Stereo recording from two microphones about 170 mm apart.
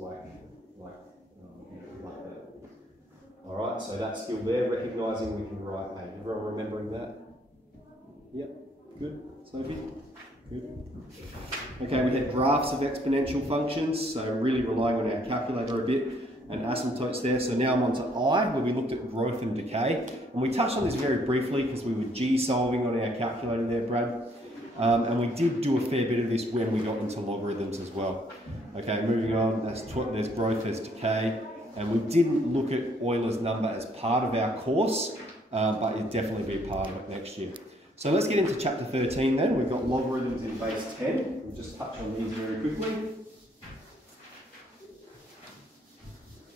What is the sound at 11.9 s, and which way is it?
A man's voice, 35° right (ahead or behind).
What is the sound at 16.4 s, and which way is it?
A man's voice, 35° right (ahead or behind).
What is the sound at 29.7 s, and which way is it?
A man's voice, 35° right (ahead or behind).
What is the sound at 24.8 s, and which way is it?
A man's voice, 35° right (ahead or behind).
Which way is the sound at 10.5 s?
30° right (ahead or behind).